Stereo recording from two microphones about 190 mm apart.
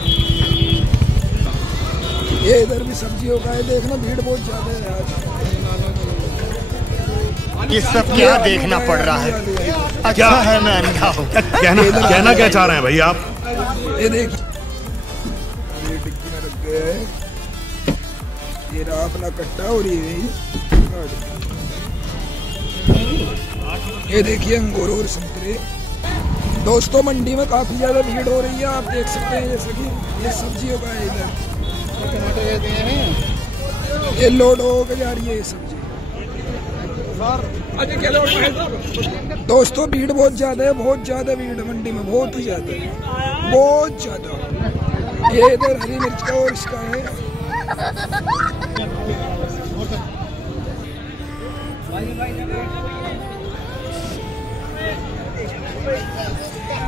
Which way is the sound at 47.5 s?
Centre (ahead or behind).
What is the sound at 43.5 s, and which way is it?
Speech, 15° left (ahead or behind).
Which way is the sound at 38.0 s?
50° right (ahead or behind).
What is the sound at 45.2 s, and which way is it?
Speech, 5° right (ahead or behind).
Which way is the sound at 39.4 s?
30° left (ahead or behind).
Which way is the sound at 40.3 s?
10° left (ahead or behind).